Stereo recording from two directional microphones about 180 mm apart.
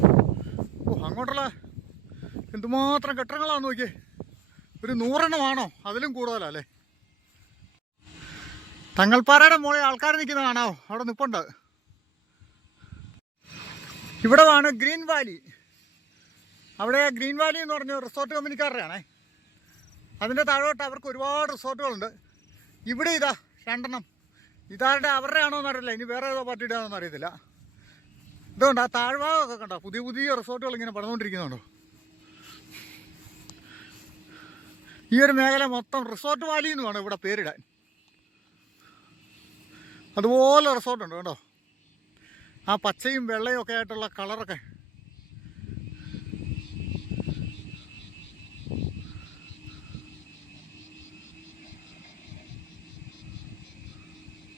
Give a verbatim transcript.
ഓ അങ്ങോട്ടുള്ള എന്തുമാത്രം കെട്ടിടങ്ങളാന്ന് നോക്കിയേ. ഒരു നൂറെണ്ണമാണോ അതിലും കൂടുതലല്ലേ. തങ്ങൾപ്പാറയുടെ മുകളിൽ ആൾക്കാർ നിൽക്കുന്ന കാണാമോ, അവിടെ നിൽപ്പുണ്ട്. ഇവിടെയാണ് ഗ്രീൻ വാലി. അവിടെ ഗ്രീൻ വാലി എന്ന് പറഞ്ഞ റിസോർട്ട് കമ്പനിക്കാരുടെയാണേ. അതിൻ്റെ താഴോട്ട് അവർക്ക് ഒരുപാട് റിസോർട്ടുകളുണ്ട്. ഇവിടെ ഇതാ രണ്ടെണ്ണം. ഇതാരുടെ അവരുടെ ആണോ എന്നറിയില്ല, ഇനി വേറെ ഏതോ പാർട്ടിയുടെ ആണോ എന്നറിയത്തില്ല. ഇതുകൊണ്ട് ആ താഴ്ഭാഗമൊക്കെ കണ്ടോ, പുതിയ പുതിയ റിസോർട്ടുകൾ ഇങ്ങനെ പണിതുകൊണ്ടിരിക്കുന്നുണ്ടോ. ഈ ഒരു മേഖല മൊത്തം റിസോർട്ട് വാലി എന്ന് വേണം ഇവിടെ പേരിടാൻ. അതുപോലെ റിസോർട്ടുണ്ട് കേട്ടോ. ആ പച്ചയും വെള്ളയും ഒക്കെ ആയിട്ടുള്ള കളറൊക്കെ.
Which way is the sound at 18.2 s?
20° left (ahead or behind).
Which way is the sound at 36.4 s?
10° left (ahead or behind).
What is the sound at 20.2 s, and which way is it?
A man's voice, 15° left (ahead or behind).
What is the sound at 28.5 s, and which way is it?
Speech, 15° left (ahead or behind).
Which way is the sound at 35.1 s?
10° left (ahead or behind).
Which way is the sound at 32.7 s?
10° left (ahead or behind).